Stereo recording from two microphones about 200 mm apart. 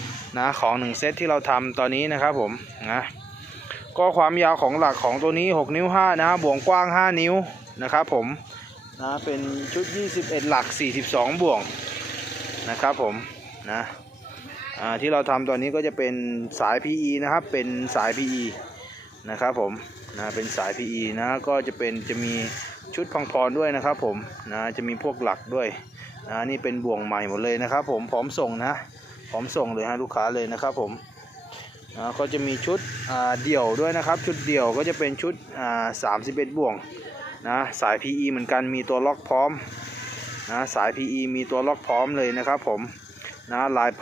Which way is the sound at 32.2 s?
25° left (ahead or behind).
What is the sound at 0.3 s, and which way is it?
Speech, 15° left (ahead or behind).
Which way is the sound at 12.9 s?
Centre (ahead or behind).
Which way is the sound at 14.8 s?
10° left (ahead or behind).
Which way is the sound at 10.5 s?
10° left (ahead or behind).